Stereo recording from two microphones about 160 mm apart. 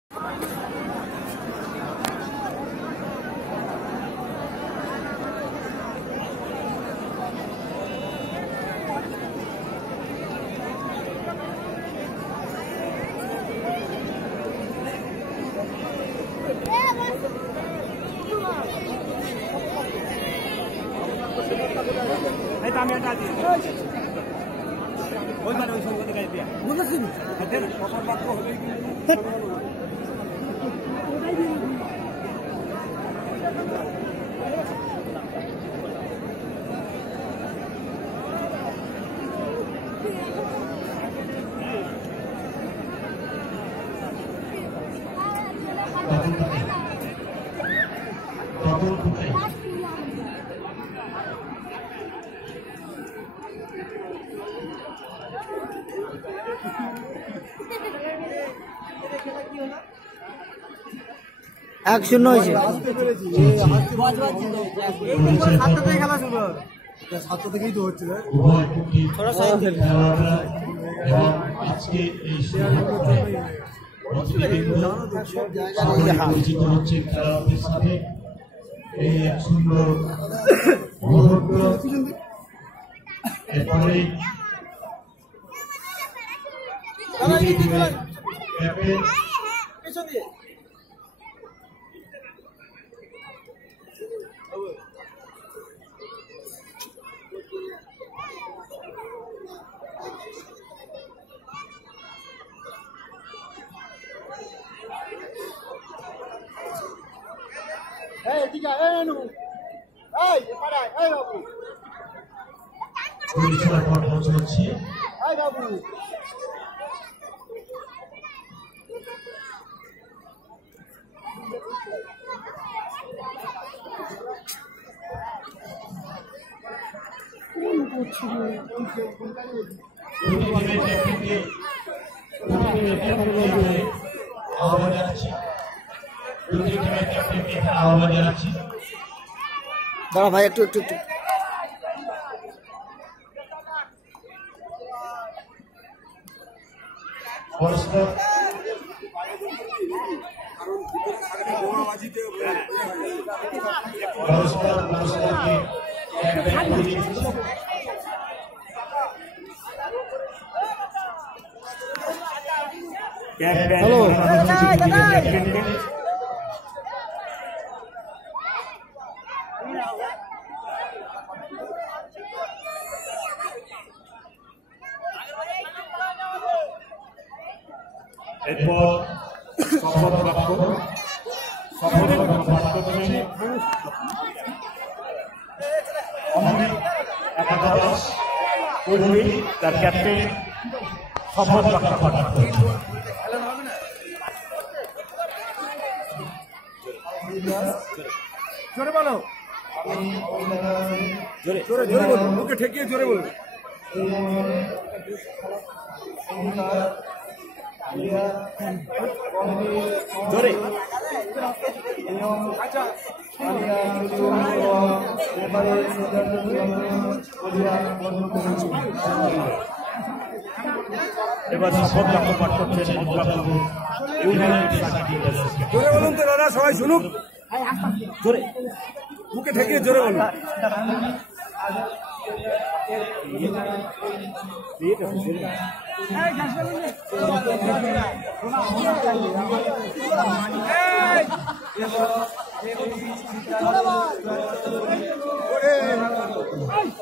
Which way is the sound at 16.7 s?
45° left (ahead or behind).